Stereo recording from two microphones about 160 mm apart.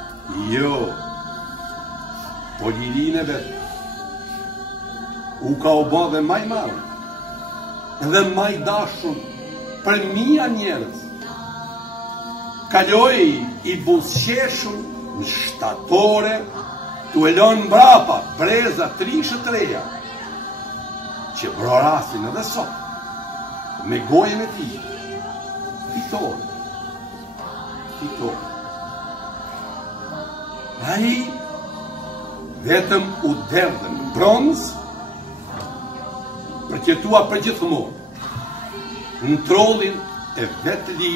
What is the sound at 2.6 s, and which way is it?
A man's voice, 20° right (ahead or behind).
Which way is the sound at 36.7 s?
20° right (ahead or behind).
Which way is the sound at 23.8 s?
20° right (ahead or behind).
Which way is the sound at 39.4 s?
20° right (ahead or behind).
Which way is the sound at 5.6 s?
20° right (ahead or behind).